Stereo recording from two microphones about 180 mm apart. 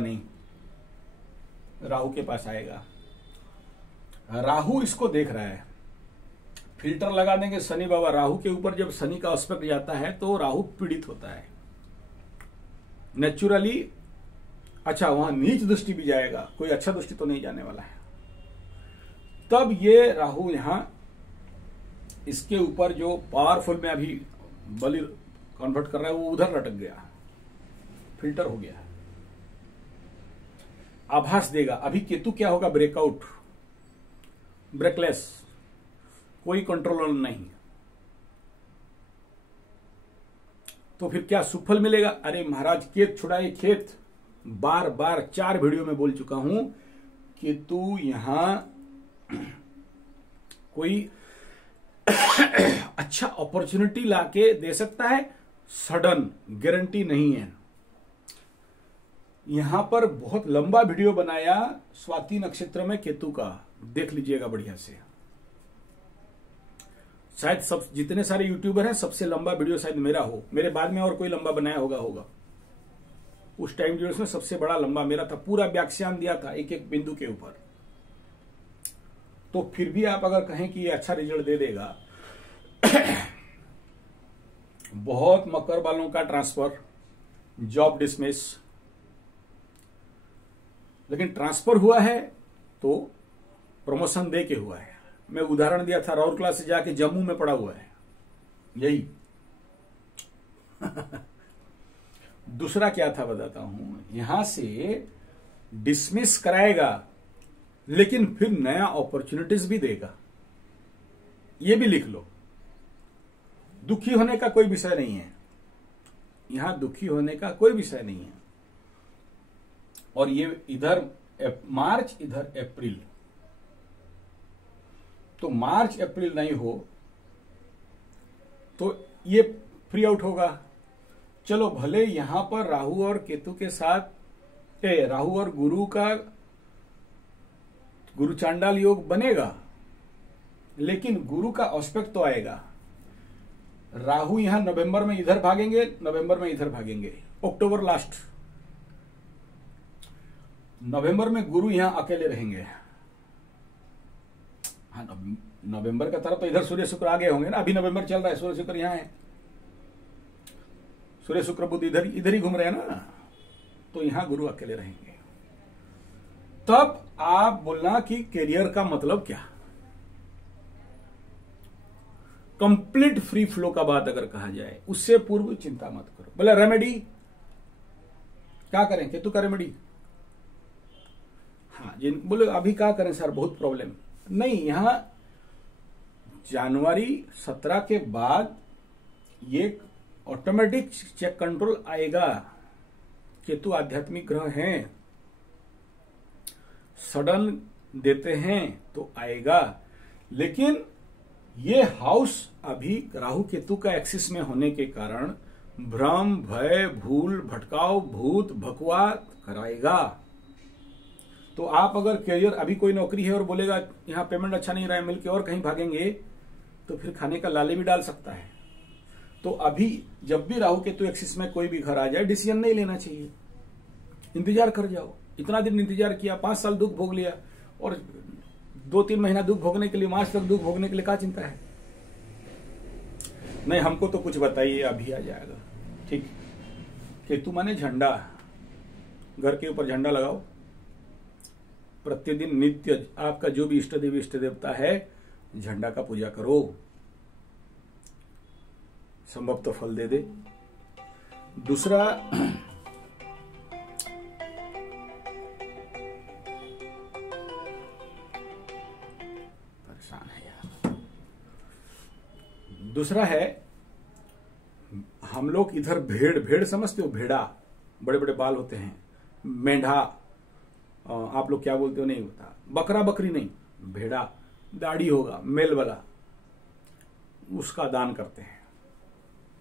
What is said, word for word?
नहीं, राहु के पास आएगा। राहु इसको देख रहा है, फिल्टर लगा देंगे शनि बाबा राहु के ऊपर। जब शनि का एस्पेक्ट जाता है तो राहु पीड़ित होता है नेचुरली। अच्छा, वहां नीच दृष्टि भी जाएगा, कोई अच्छा दृष्टि तो नहीं जाने वाला है। तब ये राहु यहां इसके ऊपर जो पावरफुल में अभी बलि कन्वर्ट कर रहा है वो उधर लटक गया, फिल्टर हो गया, आभास देगा। अभी केतु क्या होगा, ब्रेकआउट, ब्रेकलेस, कोई कंट्रोलर नहीं। तो फिर क्या सुफल मिलेगा? अरे महाराज, खेत छुड़ाए खेत, बार बार चार वीडियो में बोल चुका हूं कि तू यहां कोई अच्छा अपॉर्चुनिटी लाके दे सकता है, सडन गारंटी नहीं है। यहां पर बहुत लंबा वीडियो बनाया स्वाति नक्षत्र में केतु का, देख लीजिएगा बढ़िया से। शायद सब जितने सारे यूट्यूबर हैं सबसे लंबा वीडियो शायद मेरा हो, मेरे बाद में और कोई लंबा बनाया होगा होगा उस टाइम वीडियो में सबसे बड़ा लंबा मेरा था, पूरा व्याख्यान दिया था एक एक बिंदु के ऊपर। तो फिर भी आप अगर कहें कि ये अच्छा रिजल्ट दे देगा बहुत मकर वालों का ट्रांसफर, जॉब डिसमिस, लेकिन ट्रांसफर हुआ है तो प्रमोशन दे के हुआ है। मैं उदाहरण दिया था, राउरकेला से जाके जम्मू में पड़ा हुआ है यही दूसरा क्या था बताता हूं, यहां से डिसमिस कराएगा लेकिन फिर नया अपॉर्चुनिटीज भी देगा, ये भी लिख लो। दुखी होने का कोई विषय नहीं है यहां, दुखी होने का कोई विषय नहीं है। और ये इधर मार्च, इधर अप्रैल, तो मार्च अप्रैल नहीं हो तो ये फ्री आउट होगा। चलो भले यहां पर राहु और केतु के साथ ए, राहु और गुरु का गुरु चांडाल योग बनेगा, लेकिन गुरु का एस्पेक्ट तो आएगा। राहु यहां नवंबर में इधर भागेंगे, नवंबर में इधर भागेंगे, अक्टूबर लास्ट। नवंबर में गुरु यहां अकेले रहेंगे। हाँ, नवंबर का तरफ तो इधर सूर्य शुक्र आगे होंगे ना, अभी नवंबर चल रहा है, सूर्य शुक्र यहां है, सूर्य शुक्र बुध इधर इधर ही घूम रहे हैं ना, तो यहां गुरु अकेले रहेंगे। तब आप बोलना कि कैरियर का मतलब क्या, कंप्लीट फ्री फ्लो का बात अगर कहा जाए, उससे पूर्व चिंता मत करो। बोले रेमेडी क्या करें, केतु का रेमेडी? हाँ, जिन बोले अभी क्या करें सर, बहुत प्रॉब्लम नहीं। यहां जनवरी सत्रह के बाद ये ऑटोमेटिक चेक कंट्रोल आएगा। केतु आध्यात्मिक ग्रह हैं, सडन देते हैं तो आएगा, लेकिन ये हाउस अभी राहु केतु का एक्सिस में होने के कारण भ्रम, भय, भूल, भटकाव, भूत, भकवा कराएगा। तो आप अगर कैरियर, अभी कोई नौकरी है और बोलेगा यहां पेमेंट अच्छा नहीं रहा है, मिलके और कहीं भागेंगे, तो फिर खाने का लाले भी डाल सकता है। तो अभी जब भी राहु केतु एक्सिस में कोई भी घर आ जाए, डिसीजन नहीं लेना चाहिए, इंतजार कर जाओ। इतना दिन इंतजार किया, पांच साल दुख भोग लिया, और दो तीन महीना दुख भोगने के लिए, मार्च तक दुख भोगने के लिए क्या चिंता है? नहीं, हमको तो कुछ बताइए, अभी आ जाएगा। ठीक, केतु माने झंडा, घर के ऊपर झंडा लगाओ, प्रतिदिन नित्य आपका जो भी इष्ट देवी इष्ट देवता है, झंडा का पूजा करो, संभव तो फल दे दे। दूसरा, परेशान है यार, दूसरा है, हम लोग इधर भेड़, भेड़ समझते हो, भेड़ा, बड़े बड़े बाल होते हैं, मेंढा आप लोग क्या बोलते हो नहीं होता, बकरा बकरी नहीं, भेड़ा, दाढ़ी होगा मेल वाला, उसका दान करते हैं।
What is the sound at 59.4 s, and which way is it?
Speech, 10° right (ahead or behind).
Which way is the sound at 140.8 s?
10° left (ahead or behind).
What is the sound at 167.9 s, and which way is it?
Speech, 10° left (ahead or behind).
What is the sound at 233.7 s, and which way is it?
A man's voice, 15° left (ahead or behind).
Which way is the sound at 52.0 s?
5° left (ahead or behind).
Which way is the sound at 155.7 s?
5° left (ahead or behind).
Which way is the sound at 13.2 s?
5° left (ahead or behind).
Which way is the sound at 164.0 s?
10° left (ahead or behind).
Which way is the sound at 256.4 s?
20° left (ahead or behind).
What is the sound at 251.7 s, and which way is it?
Speech, 20° left (ahead or behind).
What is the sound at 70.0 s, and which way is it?
A man's voice, 10° left (ahead or behind).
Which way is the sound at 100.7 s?
15° left (ahead or behind).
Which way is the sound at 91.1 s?
10° left (ahead or behind).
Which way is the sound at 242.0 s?
10° left (ahead or behind).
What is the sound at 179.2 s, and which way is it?
Speech, 10° left (ahead or behind).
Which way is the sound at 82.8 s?
10° left (ahead or behind).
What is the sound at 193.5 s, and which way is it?
Speech, 10° left (ahead or behind).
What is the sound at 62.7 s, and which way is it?
Speech, 10° left (ahead or behind).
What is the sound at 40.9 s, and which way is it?
Speech, 10° left (ahead or behind).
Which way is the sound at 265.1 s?
15° left (ahead or behind).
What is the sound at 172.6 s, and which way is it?
Speech, 10° left (ahead or behind).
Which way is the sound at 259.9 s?
15° left (ahead or behind).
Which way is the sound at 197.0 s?
10° left (ahead or behind).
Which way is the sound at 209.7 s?
10° left (ahead or behind).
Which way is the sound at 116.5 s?
10° left (ahead or behind).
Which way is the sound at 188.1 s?
10° right (ahead or behind).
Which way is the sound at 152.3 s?
10° left (ahead or behind).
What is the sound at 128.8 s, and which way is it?
Speech, 10° left (ahead or behind).